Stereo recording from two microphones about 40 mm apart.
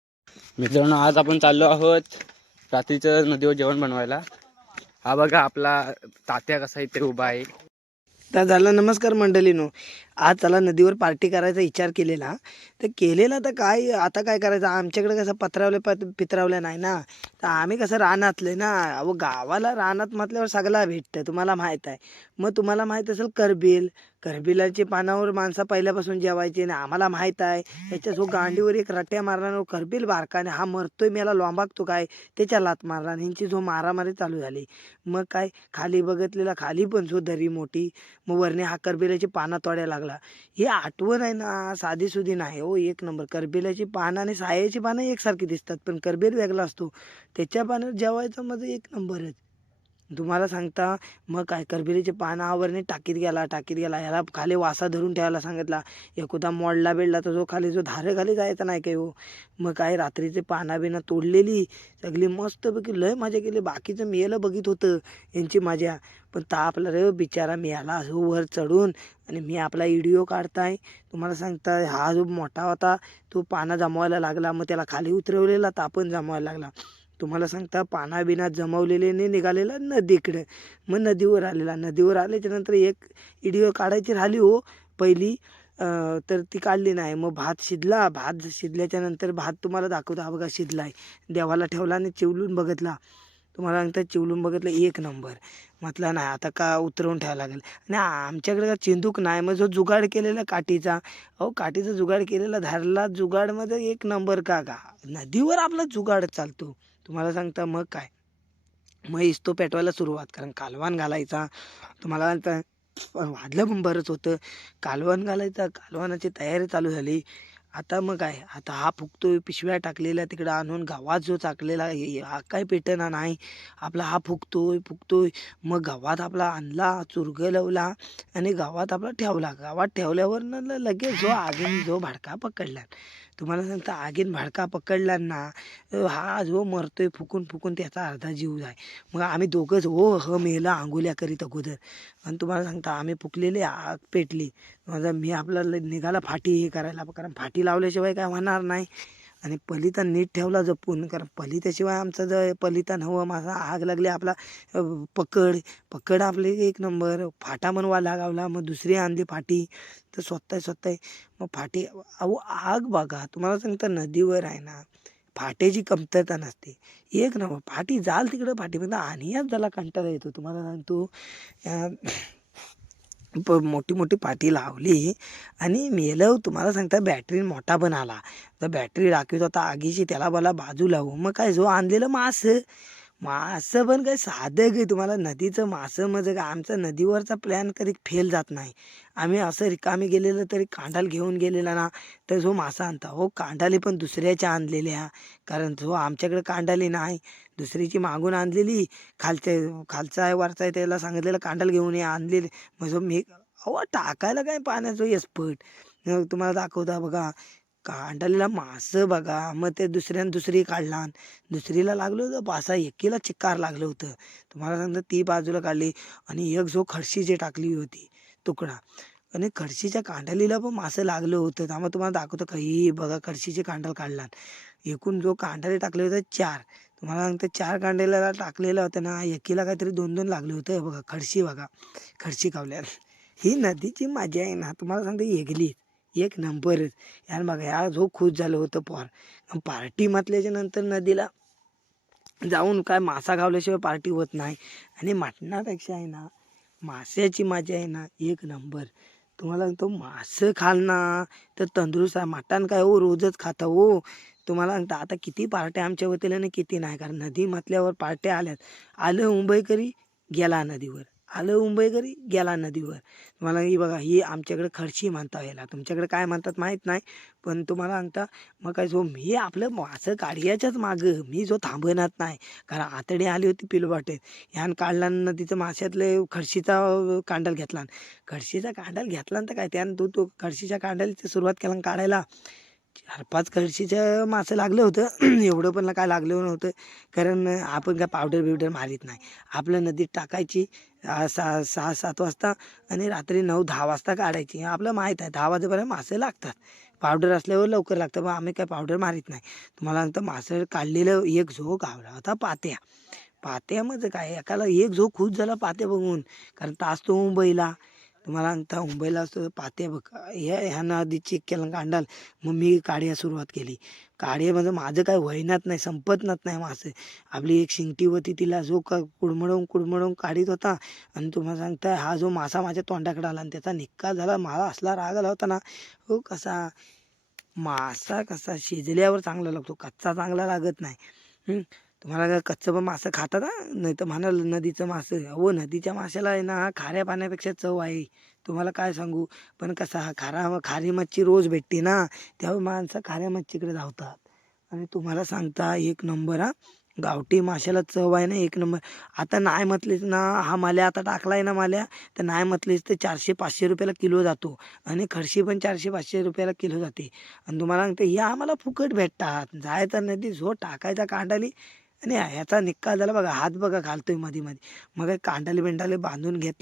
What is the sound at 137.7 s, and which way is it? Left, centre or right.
Speech, centre.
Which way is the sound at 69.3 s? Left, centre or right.
Right.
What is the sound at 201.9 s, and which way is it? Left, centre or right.
Speech, right.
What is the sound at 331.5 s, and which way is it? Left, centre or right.
Speech, centre.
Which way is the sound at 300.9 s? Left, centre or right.
Centre.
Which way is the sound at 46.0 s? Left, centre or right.
Right.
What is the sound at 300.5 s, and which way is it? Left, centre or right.
Speech, centre.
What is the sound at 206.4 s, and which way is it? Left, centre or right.
Speech, right.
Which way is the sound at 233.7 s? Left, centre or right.
Right.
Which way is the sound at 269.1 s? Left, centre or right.
Right.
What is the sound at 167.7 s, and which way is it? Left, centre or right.
Speech, right.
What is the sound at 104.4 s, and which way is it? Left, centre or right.
Speech, right.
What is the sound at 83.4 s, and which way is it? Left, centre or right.
Speech, right.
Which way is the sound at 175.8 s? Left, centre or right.
Right.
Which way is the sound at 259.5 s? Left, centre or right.
Centre.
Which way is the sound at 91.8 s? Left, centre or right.
Right.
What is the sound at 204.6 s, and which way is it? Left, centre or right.
Speech, right.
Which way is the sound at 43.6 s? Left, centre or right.
Right.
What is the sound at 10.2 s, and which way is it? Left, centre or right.
Speech, right.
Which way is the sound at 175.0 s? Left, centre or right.
Centre.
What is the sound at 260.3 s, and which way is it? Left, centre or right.
Speech, right.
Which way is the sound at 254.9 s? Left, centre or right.
Right.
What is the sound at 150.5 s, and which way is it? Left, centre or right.
Speech, right.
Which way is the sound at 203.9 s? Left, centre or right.
Right.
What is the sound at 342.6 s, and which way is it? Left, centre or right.
Speech, right.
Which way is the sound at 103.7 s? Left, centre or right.
Right.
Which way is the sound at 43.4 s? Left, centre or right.
Right.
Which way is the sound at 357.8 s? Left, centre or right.
Right.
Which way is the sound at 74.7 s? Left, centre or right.
Right.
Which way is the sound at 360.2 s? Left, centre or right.
Centre.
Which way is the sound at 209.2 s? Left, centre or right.
Right.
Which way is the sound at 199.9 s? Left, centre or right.
Right.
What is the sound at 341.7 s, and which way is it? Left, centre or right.
Speech, right.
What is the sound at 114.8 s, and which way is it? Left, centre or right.
Speech, centre.